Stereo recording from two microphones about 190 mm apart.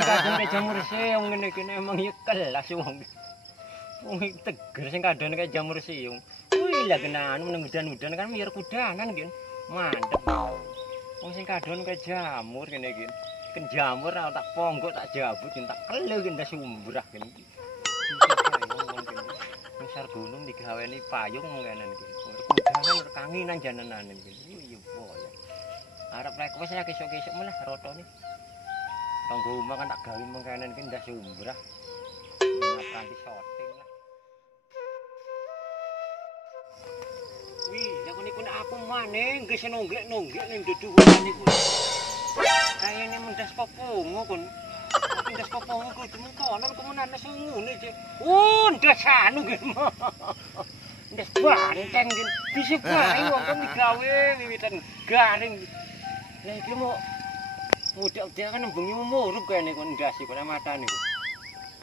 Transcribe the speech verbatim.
Kadang jamur siung ngene iki emang ya kelas wong. Wong teger sing kadane kaya jamur siung. Wih lah kenaan meneng udan-udan kan biar kudanan kan. Mantep. Wong sing kadon kaya jamur kene iki. Ken jamur tak ponggok tak jabut tak kele ndas sumbrah kene iki. Besar gunung digaweni payung ngene iki. Kudanan kanginan janenanen iki. Iya boya. Arep request ya kesuk-kesuk malah rotone. Tanggo omah kan tak gawe mengkenen iki ndas sumbrah. Nanti shooting lah. Wih, yang ini pun aku maning, guys nonggek-nonggek ning dudukan niku. Kayane mendas popongo kon. Tapi ndas popongo kudu mengkonon kemenane sungune, Cek. Oh, ndas anu gen. Ndas banteng gen. Bisa bae wong kon digawe wiwitan garing. Lah iki mau mudak-mudak kan bengi murup kene kon ndas iki kon matane.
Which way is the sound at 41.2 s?
Centre (ahead or behind).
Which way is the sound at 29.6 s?
15° left (ahead or behind).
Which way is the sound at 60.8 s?
Centre (ahead or behind).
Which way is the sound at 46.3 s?
5° left (ahead or behind).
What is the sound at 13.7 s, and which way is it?
Speech, 15° left (ahead or behind).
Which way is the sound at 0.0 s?
Centre (ahead or behind).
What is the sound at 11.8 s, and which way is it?
Speech, 10° left (ahead or behind).